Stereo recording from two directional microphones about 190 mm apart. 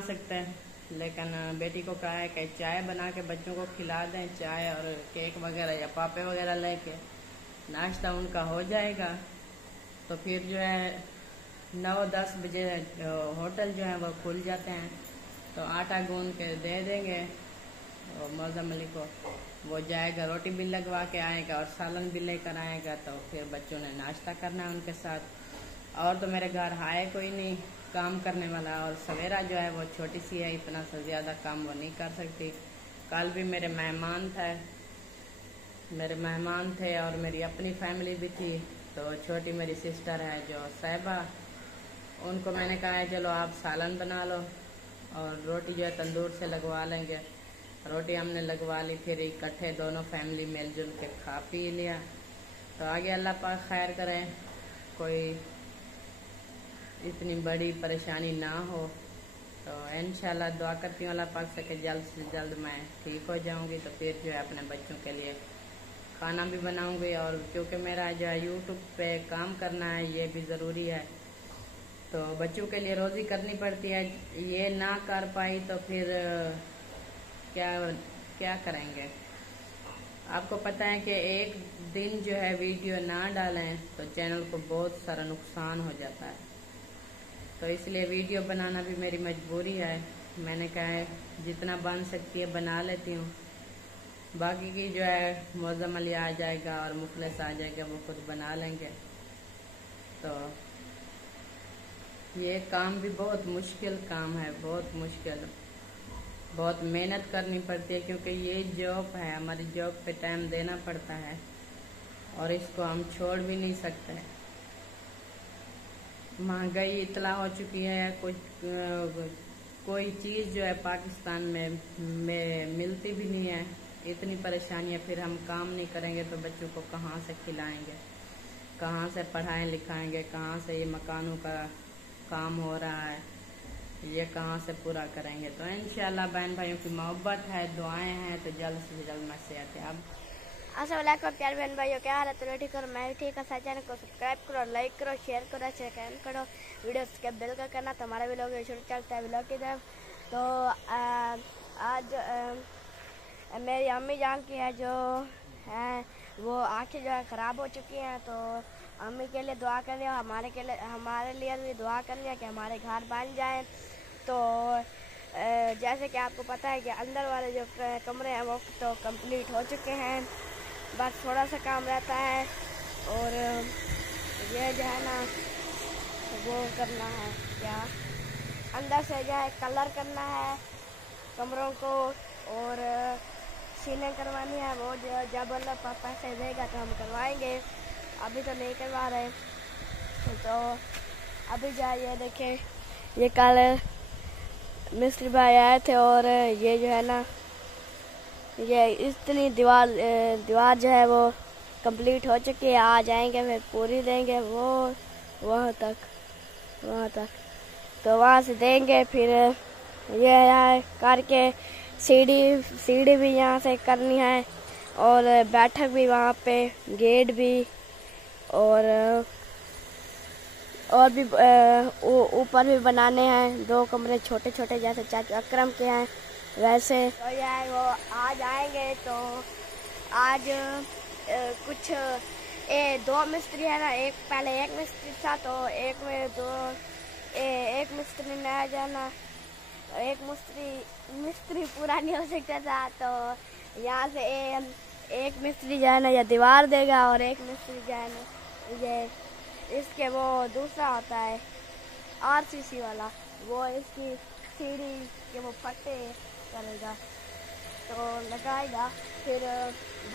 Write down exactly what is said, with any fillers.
सकते हैं, लेकिन बेटी को कहा है कि चाय बना के बच्चों को खिला दें, चाय और केक वगैरह या पापे वगैरह लेके नाश्ता उनका हो जाएगा। तो फिर जो है नौ दस बजे होटल जो है वो खुल जाते हैं, तो आटा गूंद के दे देंगे और मौजम अली को, वो जाएगा रोटी भी लगवा के आएगा और सालन भी लेकर आएगा। तो फिर बच्चों ने नाश्ता करना है उनके साथ। और तो मेरे घर आए कोई नहीं काम करने वाला, और सवेरा जो है वो छोटी सी है, इतना से ज़्यादा काम वो नहीं कर सकती। कल भी मेरे मेहमान थे मेरे मेहमान थे और मेरी अपनी फैमिली भी थी। तो छोटी मेरी सिस्टर है जो साहिबा, उनको मैंने कहा है चलो आप सालन बना लो और रोटी जो है तंदूर से लगवा लेंगे। रोटी हमने लगवा ली, फिर इकट्ठे दोनों फैमिली मिलजुल के खा पी लिया। तो आगे अल्लाह पाक खैर करें, कोई इतनी बड़ी परेशानी ना हो। तो इंशाल्लाह दुआ करती हूँ अल्लाह पाक से कि जल्द से जल्द मैं ठीक हो जाऊँगी। तो फिर जो है अपने बच्चों के लिए खाना भी बनाऊँगी, और क्योंकि मेरा जो है यूट्यूब पे काम करना है ये भी ज़रूरी है, तो बच्चों के लिए रोज़ी करनी पड़ती है। ये ना कर पाई तो फिर क्या क्या करेंगे। आपको पता है कि एक दिन जो है वीडियो ना डालें तो चैनल को बहुत सारा नुकसान हो जाता है। तो इसलिए वीडियो बनाना भी मेरी मजबूरी है। मैंने कहा है जितना बन सकती है बना लेती हूँ, बाकी की जो है मौजम अली आ जाएगा और मुखलिस आ जाएगा, वो खुद बना लेंगे। तो ये काम भी बहुत मुश्किल काम है, बहुत मुश्किल, बहुत मेहनत करनी पड़ती है, क्योंकि ये जॉब है, हमारी जॉब पे टाइम देना पड़ता है और इसको हम छोड़ भी नहीं सकते। महंगाई इतना हो चुकी है, कुछ कोई चीज़ जो है पाकिस्तान में, में मिलती भी नहीं है, इतनी परेशानी है। फिर हम काम नहीं करेंगे तो बच्चों को कहाँ से खिलाएंगे, कहाँ से पढ़ाएं लिखाएंगे, कहाँ से ये मकानों का काम हो रहा है ये कहाँ से पूरा करेंगे। तो इंशाल्लाह बहन भाइयों की मोहब्बत है, दुआएं हैं, तो जल्द से जल्द मैं से आते हैं। अब अस्सलाम वालेकुम प्यारे बहन भाइयों, क्या हाल है? तो ठीक करो, मैं भी ठीक है। चैनल को सब्सक्राइब करो, लाइक करो, शेयर करो, शेयर करो, वीडियो के बेल का करना। तो हमारा व्लॉग शुरू चलता है व्लॉग की तरफ। तो आ, आज आ, मेरी अम्मी जान की है जो है वो आँखें जो है ख़राब हो चुकी हैं, तो अम्मी के लिए दुआ कर लिया, हमारे के लिए हमारे लिए भी दुआ कर लिया कि हमारे घर बन जाए। तो जैसे कि आपको पता है कि अंदर वाले जो कमरे हैं वो तो कंप्लीट हो चुके हैं, बस थोड़ा सा काम रहता है और ये जो है ना वो करना है, क्या अंदर से जो है कलर करना है कमरों को और सीलिंग करवानी है। वो जो जब अल्लाह पैसे देगा तो हम करवाएंगे, अभी तो नहीं करवा रहे। तो अभी जाइए देखें, ये कल मिस्त्री भाई आए थे और ये जो है ना ये इतनी दीवार दीवार जो है वो कंप्लीट हो चुकी है। आ जाएंगे फिर पूरी देंगे वो वहाँ तक वहाँ तक तो वहाँ से देंगे। फिर ये है करके सीढ़ी सीढ़ी भी यहाँ से करनी है और बैठक भी वहाँ पे, गेट भी और और भी ऊपर भी बनाने हैं दो कमरे छोटे छोटे, जैसे चाचा अकरम के हैं वैसे। तो यार वो आज आएंगे तो आज ए, कुछ ए, दो मिस्त्री है ना, एक पहले एक मिस्त्री था तो एक में दो ए, एक मिस्त्री ने आ जाना, एक मिस्त्री मिस्त्री पूरा नहीं हो सकता था, तो यहाँ से ए, एक मिस्त्री जो है ना या दीवार देगा और एक मिस्त्री जो है ना ये इसके वो दूसरा होता है आरसीसी वाला, वो इसकी सीढ़ी के वो पट्टे करेगा तो लगाएगा। फिर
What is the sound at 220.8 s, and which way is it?
Speech, 15° right (ahead or behind).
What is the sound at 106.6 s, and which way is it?
Speech, 15° left (ahead or behind).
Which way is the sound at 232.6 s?
Centre (ahead or behind).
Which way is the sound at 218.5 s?
5° right (ahead or behind).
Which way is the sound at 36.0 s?
15° left (ahead or behind).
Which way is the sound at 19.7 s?
15° left (ahead or behind).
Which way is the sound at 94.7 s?
15° left (ahead or behind).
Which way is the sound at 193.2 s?
10° right (ahead or behind).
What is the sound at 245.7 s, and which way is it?
A woman's voice, 15° right (ahead or behind).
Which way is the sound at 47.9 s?
15° left (ahead or behind).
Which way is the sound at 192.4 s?
35° left (ahead or behind).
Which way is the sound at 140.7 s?
Centre (ahead or behind).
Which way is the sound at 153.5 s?
5° left (ahead or behind).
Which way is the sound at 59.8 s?
15° left (ahead or behind).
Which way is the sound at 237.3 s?
5° left (ahead or behind).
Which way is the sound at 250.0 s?
15° left (ahead or behind).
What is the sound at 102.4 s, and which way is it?
Speech, 15° left (ahead or behind).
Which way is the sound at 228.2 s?
5° right (ahead or behind).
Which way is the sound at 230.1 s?
5° right (ahead or behind).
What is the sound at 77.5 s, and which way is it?
Speech, 15° left (ahead or behind).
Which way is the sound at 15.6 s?
20° left (ahead or behind).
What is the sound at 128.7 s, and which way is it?
Speech, 15° left (ahead or behind).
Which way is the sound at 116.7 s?
15° left (ahead or behind).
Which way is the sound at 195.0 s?
10° right (ahead or behind).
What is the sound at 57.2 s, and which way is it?
Speech, 15° left (ahead or behind).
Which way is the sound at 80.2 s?
10° left (ahead or behind).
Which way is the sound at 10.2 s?
15° left (ahead or behind).